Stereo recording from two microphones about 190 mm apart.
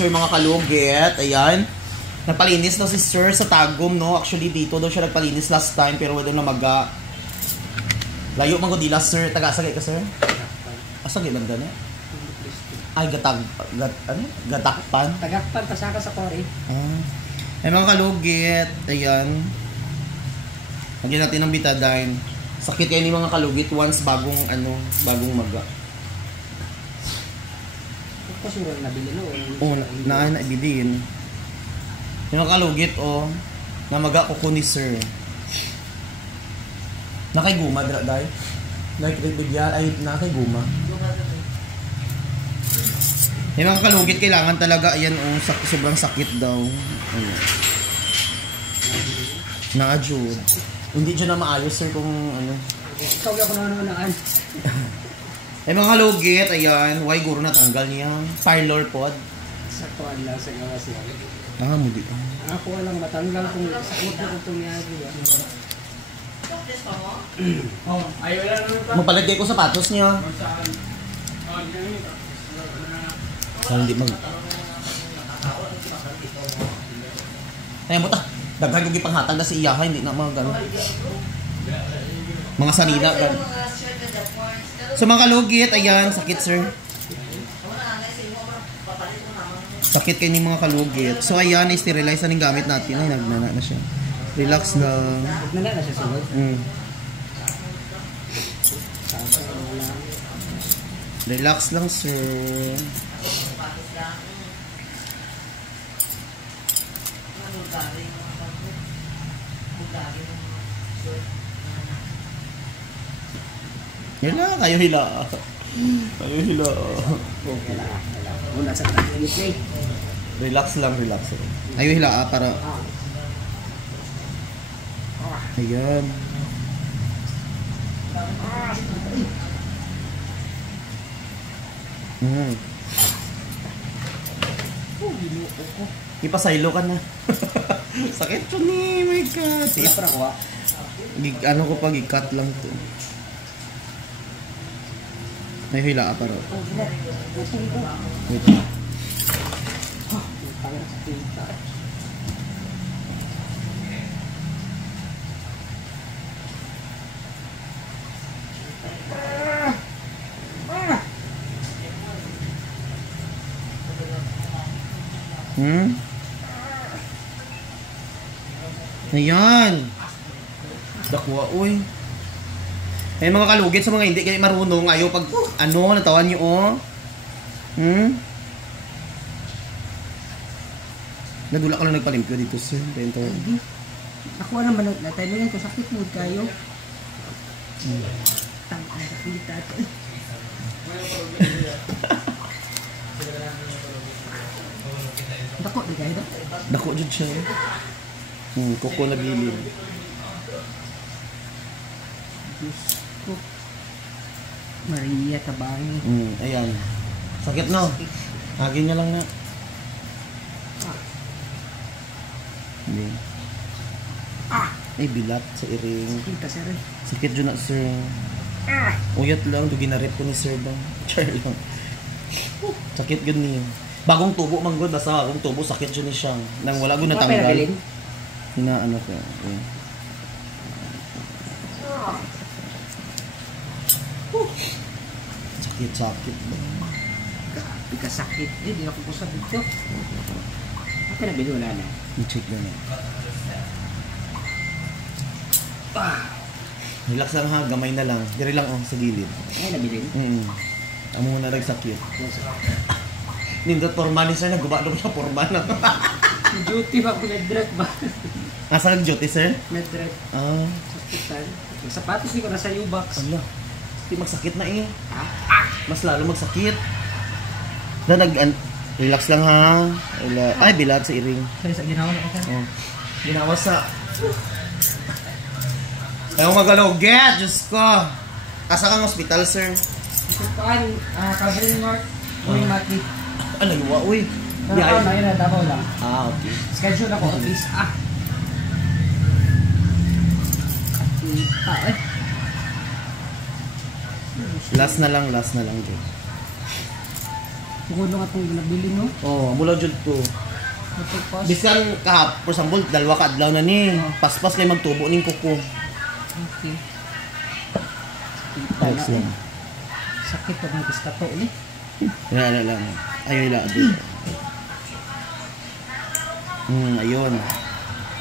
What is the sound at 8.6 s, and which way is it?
Speech, 25° right (ahead or behind).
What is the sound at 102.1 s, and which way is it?
Keys jangling, 40° right (ahead or behind).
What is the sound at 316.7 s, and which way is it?
Speech, 45° right (ahead or behind).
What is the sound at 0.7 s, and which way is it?
Speech, 10° right (ahead or behind).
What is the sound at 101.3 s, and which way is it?
Speech, 45° right (ahead or behind).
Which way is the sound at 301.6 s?
40° right (ahead or behind).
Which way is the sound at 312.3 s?
45° right (ahead or behind).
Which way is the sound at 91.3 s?
55° right (ahead or behind).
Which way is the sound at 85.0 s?
40° right (ahead or behind).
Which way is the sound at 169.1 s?
55° right (ahead or behind).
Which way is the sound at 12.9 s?
25° right (ahead or behind).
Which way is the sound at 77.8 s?
30° right (ahead or behind).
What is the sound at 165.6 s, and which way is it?
Speech, 45° right (ahead or behind).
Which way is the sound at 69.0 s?
25° right (ahead or behind).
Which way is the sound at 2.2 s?
40° right (ahead or behind).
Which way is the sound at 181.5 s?
50° right (ahead or behind).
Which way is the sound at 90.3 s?
45° right (ahead or behind).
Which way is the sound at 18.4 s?
50° right (ahead or behind).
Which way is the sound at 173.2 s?
50° right (ahead or behind).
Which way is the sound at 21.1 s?
45° right (ahead or behind).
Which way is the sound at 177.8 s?
45° right (ahead or behind).